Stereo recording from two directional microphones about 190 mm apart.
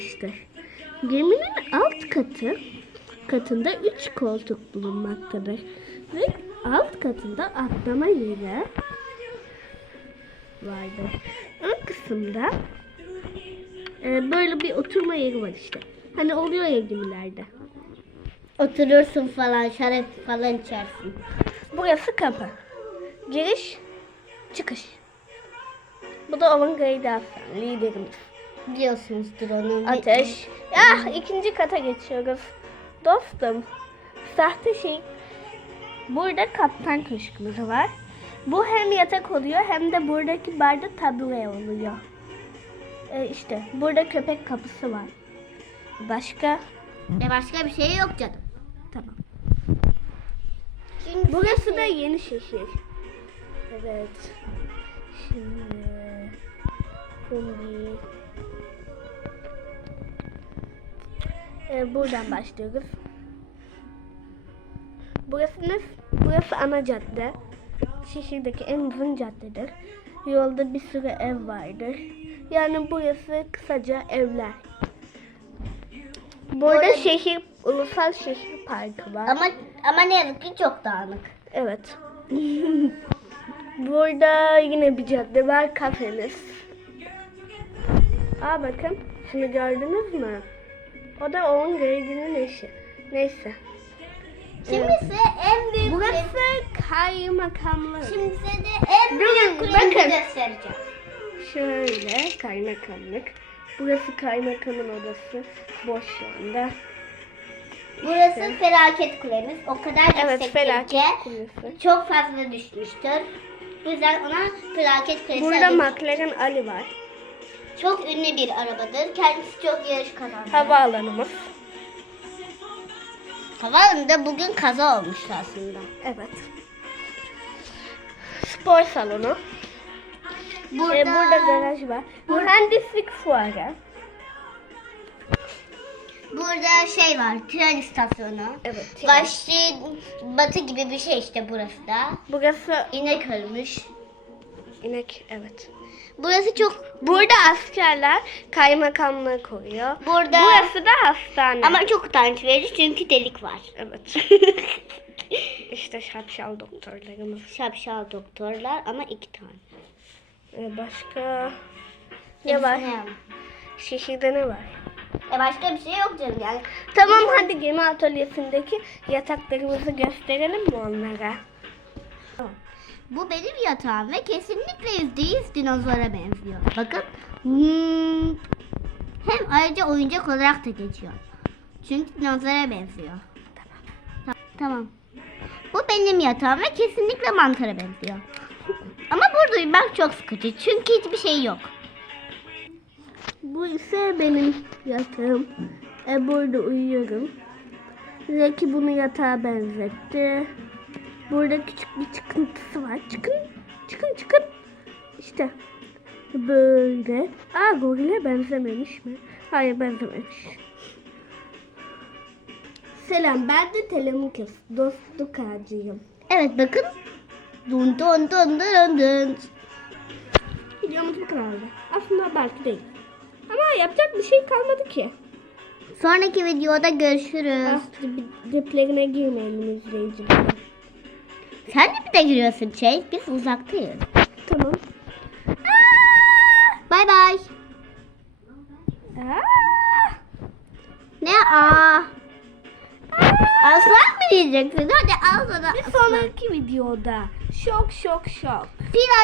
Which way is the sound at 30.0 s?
5° left (ahead or behind).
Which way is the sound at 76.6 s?
5° left (ahead or behind).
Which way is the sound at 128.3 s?
Centre (ahead or behind).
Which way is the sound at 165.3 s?
20° right (ahead or behind).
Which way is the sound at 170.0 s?
25° right (ahead or behind).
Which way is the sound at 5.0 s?
25° right (ahead or behind).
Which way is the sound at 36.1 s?
5° right (ahead or behind).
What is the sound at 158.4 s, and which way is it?
A woman's voice, 20° right (ahead or behind).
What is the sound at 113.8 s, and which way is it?
A woman's voice, 80° right.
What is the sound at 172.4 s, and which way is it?
Speech, 80° right.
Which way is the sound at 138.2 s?
50° right (ahead or behind).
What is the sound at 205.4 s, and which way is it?
A woman's voice, 15° right (ahead or behind).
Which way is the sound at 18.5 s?
60° right (ahead or behind).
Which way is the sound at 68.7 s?
10° left (ahead or behind).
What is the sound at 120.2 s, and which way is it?
A woman's voice, centre (ahead or behind).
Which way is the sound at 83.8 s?
5° right (ahead or behind).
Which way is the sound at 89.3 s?
5° left (ahead or behind).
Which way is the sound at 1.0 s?
15° right (ahead or behind).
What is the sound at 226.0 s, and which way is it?
A woman's voice, 10° right (ahead or behind).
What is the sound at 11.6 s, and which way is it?
Speech, 20° right (ahead or behind).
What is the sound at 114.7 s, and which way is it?
A child's voice, 60° right (ahead or behind).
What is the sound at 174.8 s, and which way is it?
A child's voice, 40° right (ahead or behind).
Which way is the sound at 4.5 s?
5° right (ahead or behind).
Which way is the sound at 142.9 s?
25° right (ahead or behind).